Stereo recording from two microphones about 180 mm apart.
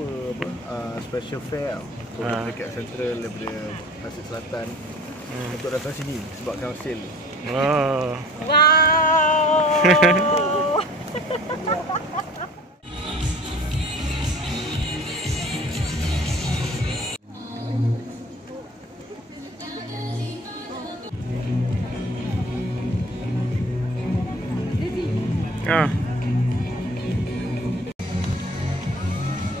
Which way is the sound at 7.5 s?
5° right (ahead or behind).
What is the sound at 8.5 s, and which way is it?
Child singing, 60° left (ahead or behind).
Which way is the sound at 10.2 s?
35° left (ahead or behind).